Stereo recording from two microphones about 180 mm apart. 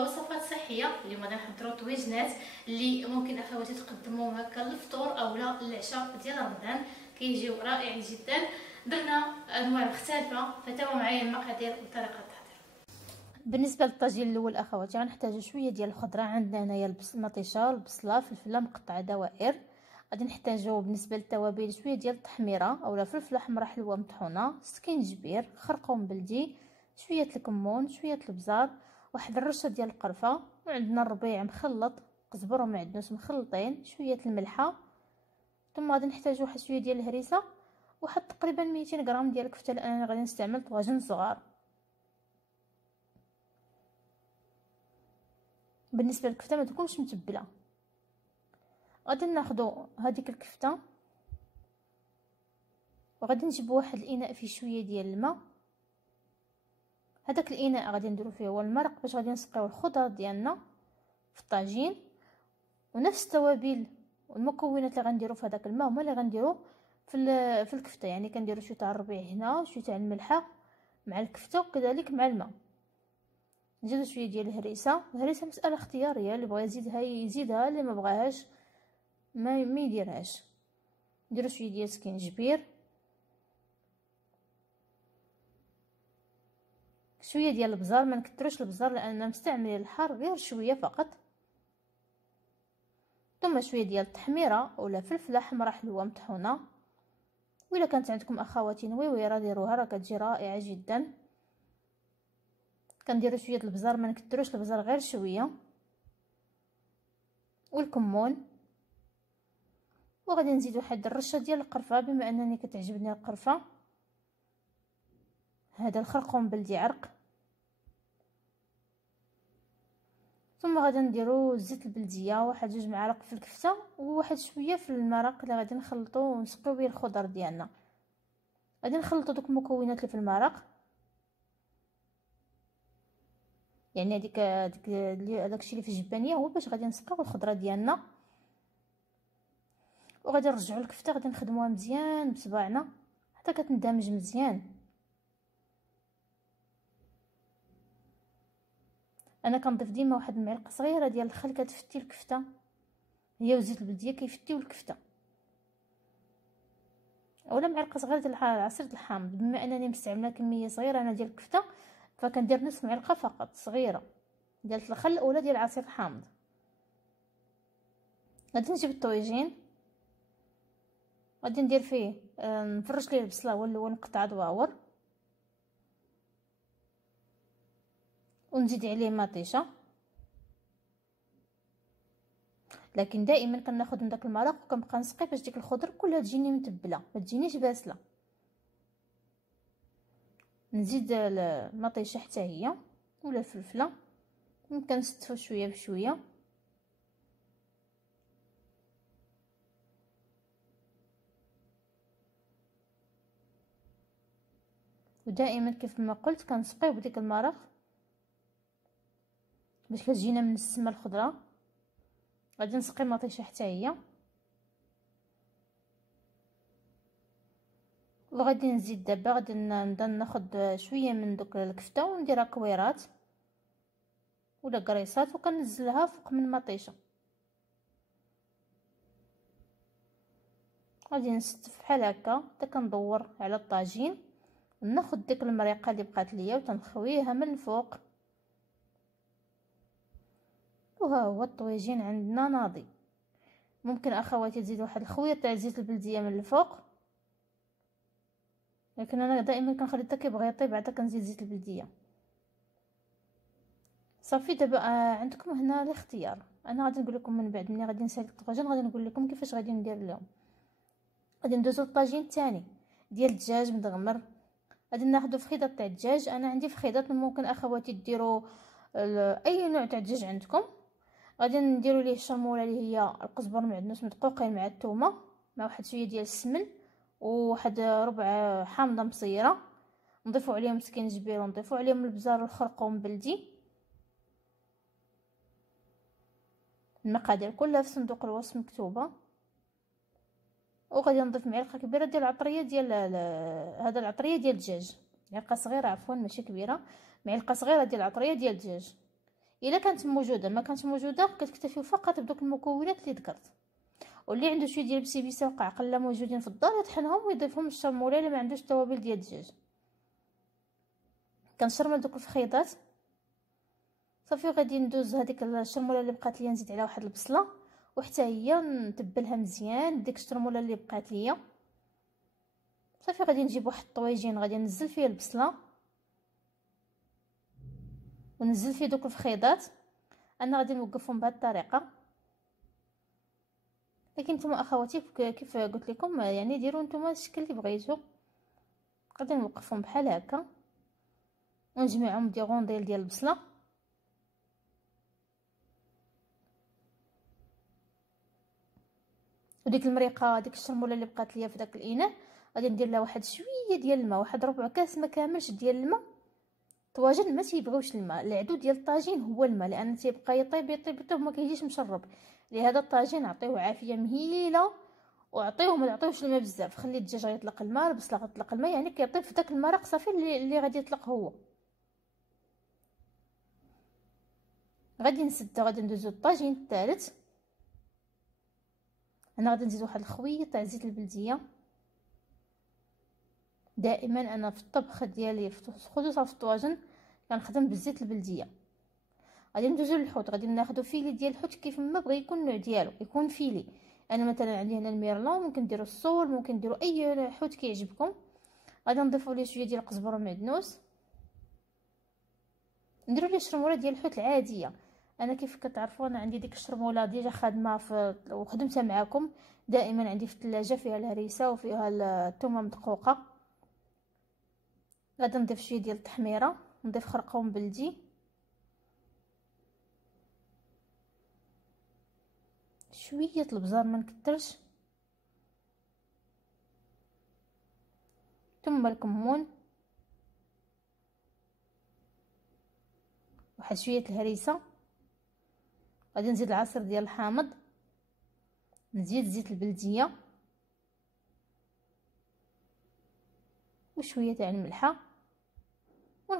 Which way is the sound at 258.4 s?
20° right (ahead or behind).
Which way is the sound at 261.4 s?
15° right (ahead or behind).